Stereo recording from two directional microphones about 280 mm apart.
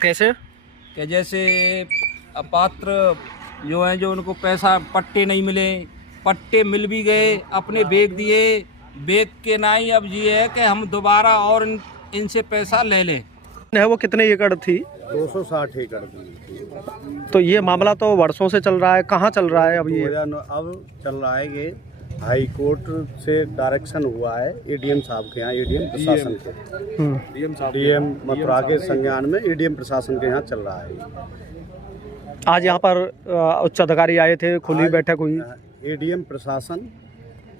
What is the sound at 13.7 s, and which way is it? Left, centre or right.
Speech, centre.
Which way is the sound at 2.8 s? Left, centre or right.
Centre.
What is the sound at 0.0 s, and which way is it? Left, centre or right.
Speech, right.